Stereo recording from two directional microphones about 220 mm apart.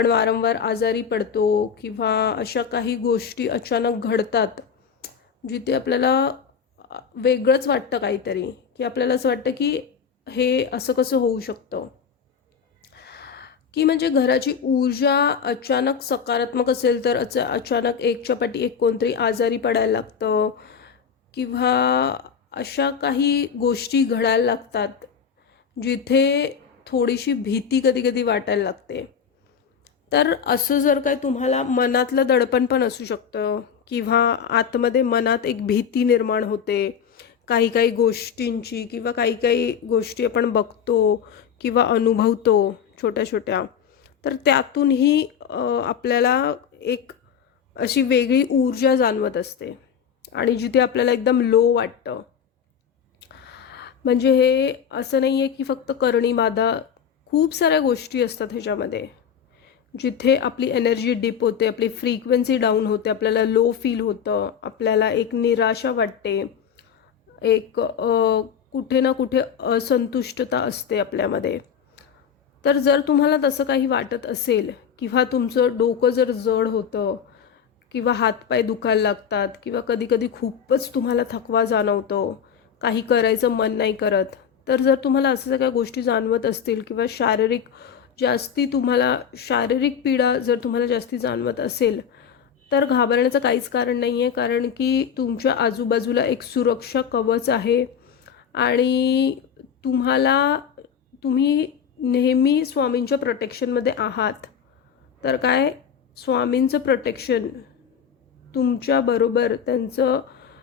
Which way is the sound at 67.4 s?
50° left (ahead or behind).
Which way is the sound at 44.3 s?
50° left (ahead or behind).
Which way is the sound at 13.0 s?
45° left (ahead or behind).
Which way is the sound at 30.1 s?
50° left (ahead or behind).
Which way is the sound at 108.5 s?
45° left (ahead or behind).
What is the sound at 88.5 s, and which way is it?
A woman's voice, 45° left (ahead or behind).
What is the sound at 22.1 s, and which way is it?
A woman's voice, 45° left (ahead or behind).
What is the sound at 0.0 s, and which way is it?
A woman's voice, 50° left (ahead or behind).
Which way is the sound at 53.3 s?
50° left (ahead or behind).